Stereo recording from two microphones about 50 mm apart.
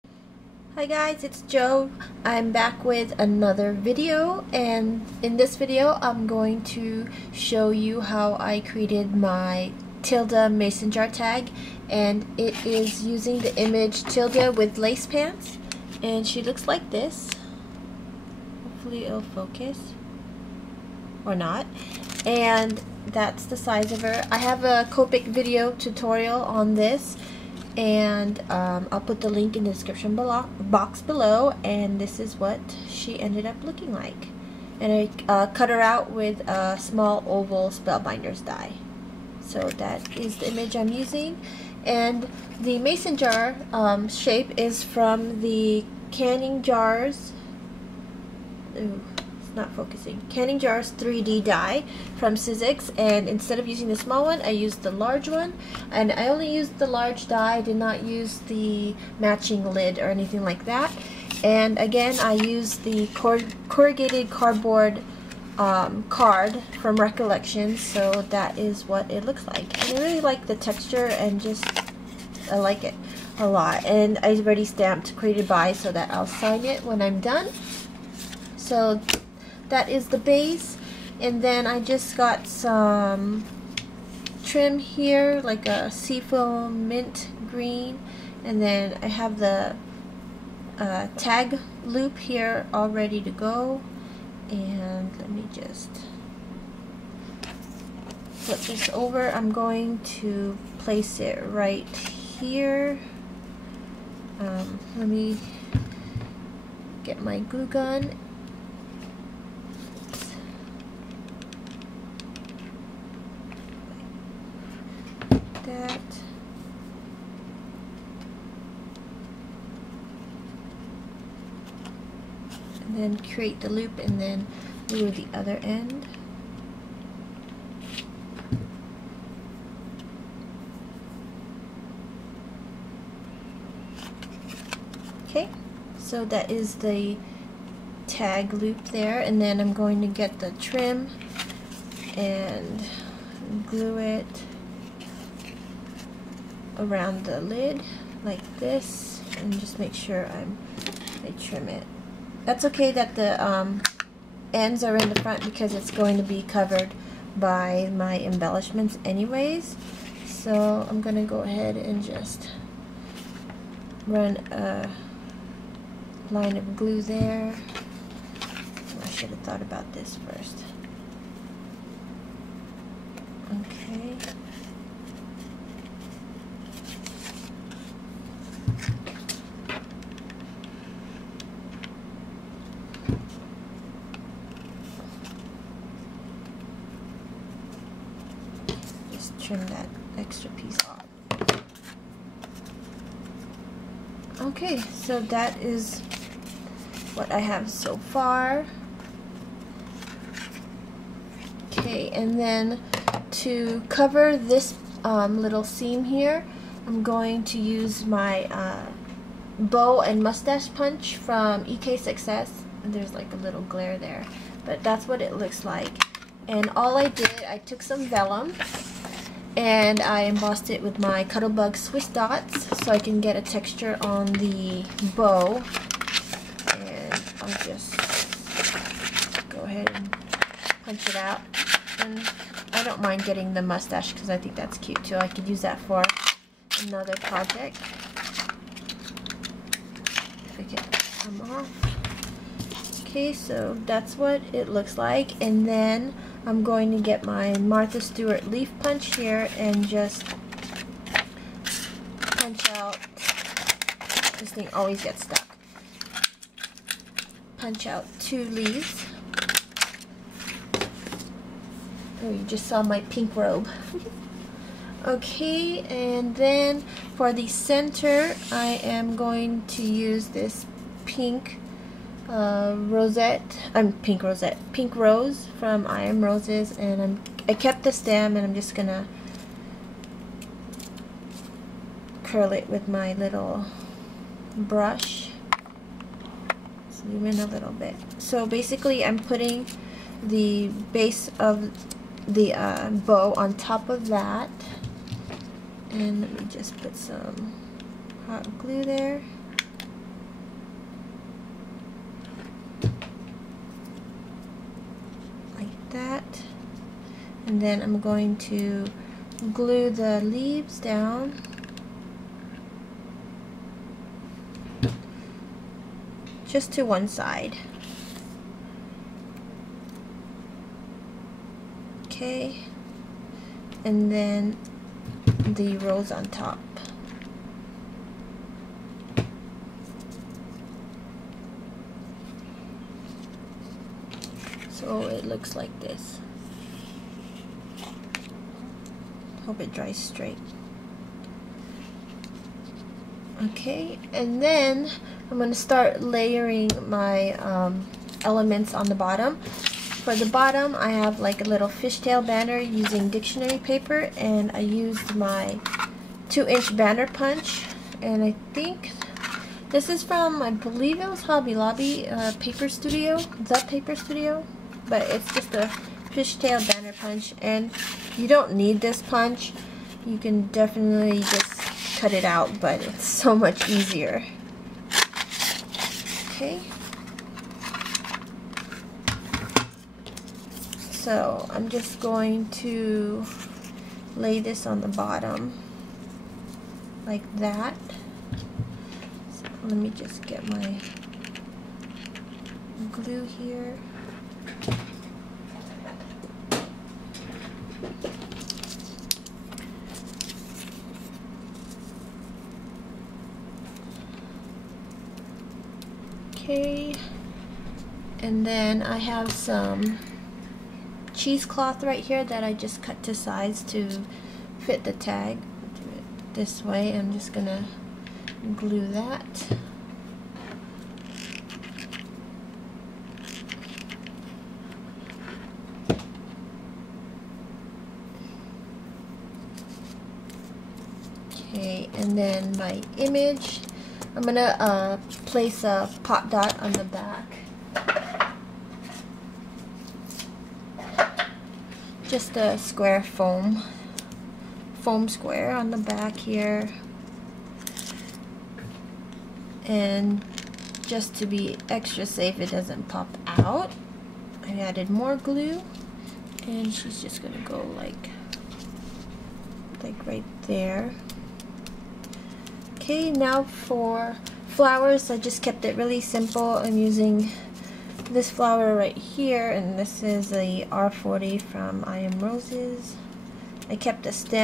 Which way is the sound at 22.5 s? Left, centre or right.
Centre.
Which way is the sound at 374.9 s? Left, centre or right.
Centre.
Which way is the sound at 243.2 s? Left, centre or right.
Centre.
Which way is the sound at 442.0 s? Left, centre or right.
Centre.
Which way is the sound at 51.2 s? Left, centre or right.
Centre.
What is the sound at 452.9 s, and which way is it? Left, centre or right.
A woman's voice, centre.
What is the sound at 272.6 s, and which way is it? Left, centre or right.
A woman's voice, centre.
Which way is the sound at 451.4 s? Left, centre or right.
Centre.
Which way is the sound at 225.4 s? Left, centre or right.
Centre.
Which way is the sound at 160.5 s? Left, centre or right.
Centre.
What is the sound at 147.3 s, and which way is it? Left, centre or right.
A woman's voice, right.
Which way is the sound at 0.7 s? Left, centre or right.
Centre.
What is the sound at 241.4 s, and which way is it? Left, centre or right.
A woman's voice, centre.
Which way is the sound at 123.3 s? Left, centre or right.
Centre.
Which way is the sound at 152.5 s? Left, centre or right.
Right.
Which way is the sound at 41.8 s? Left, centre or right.
Centre.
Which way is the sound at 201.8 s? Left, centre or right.
Centre.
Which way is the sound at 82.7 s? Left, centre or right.
Right.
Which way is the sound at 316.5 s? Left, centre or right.
Centre.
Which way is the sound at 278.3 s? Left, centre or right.
Centre.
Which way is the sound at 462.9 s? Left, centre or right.
Centre.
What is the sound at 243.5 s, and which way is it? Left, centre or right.
A woman's voice, right.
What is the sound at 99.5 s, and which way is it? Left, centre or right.
Speech, right.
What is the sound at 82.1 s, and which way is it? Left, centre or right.
Speech, centre.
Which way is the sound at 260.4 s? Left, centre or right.
Centre.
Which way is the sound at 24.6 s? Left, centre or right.
Centre.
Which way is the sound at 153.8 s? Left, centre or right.
Centre.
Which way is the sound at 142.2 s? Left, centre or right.
Centre.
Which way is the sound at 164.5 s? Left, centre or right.
Right.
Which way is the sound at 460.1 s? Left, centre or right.
Centre.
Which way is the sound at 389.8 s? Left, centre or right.
Right.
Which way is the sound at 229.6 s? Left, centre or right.
Centre.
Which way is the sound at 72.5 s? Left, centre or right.
Right.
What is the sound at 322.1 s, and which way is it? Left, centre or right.
A woman's voice, centre.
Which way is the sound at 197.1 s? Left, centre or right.
Centre.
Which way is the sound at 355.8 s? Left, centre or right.
Centre.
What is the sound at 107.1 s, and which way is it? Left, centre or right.
Speech, centre.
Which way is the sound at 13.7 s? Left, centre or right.
Centre.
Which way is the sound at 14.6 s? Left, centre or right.
Centre.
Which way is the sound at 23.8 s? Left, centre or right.
Centre.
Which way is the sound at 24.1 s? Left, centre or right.
Centre.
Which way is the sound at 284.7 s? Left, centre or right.
Centre.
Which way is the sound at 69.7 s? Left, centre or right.
Centre.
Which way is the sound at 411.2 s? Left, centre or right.
Centre.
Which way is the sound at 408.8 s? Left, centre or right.
Centre.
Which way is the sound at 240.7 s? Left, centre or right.
Centre.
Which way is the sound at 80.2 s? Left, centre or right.
Centre.